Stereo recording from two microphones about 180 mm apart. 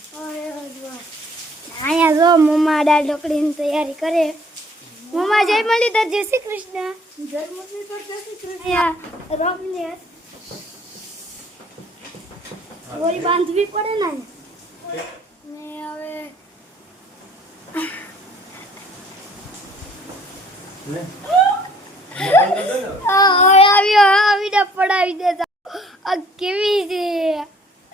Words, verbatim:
અહીંયા જો મમ્મા દાળ ઢોકળીની તૈયારી કરે. મમ્મા જય મુરલીધર, જય શ્રી કૃષ્ણ. જય મુરલીધર, જય શ્રી કૃષ્ણ. રોમને દોરી બાંધવી પડે ને. ને હવે આવ્યો આવીને પડાવી દેતા કેવી છે.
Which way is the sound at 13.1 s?
30° right (ahead or behind).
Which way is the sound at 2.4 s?
Centre (ahead or behind).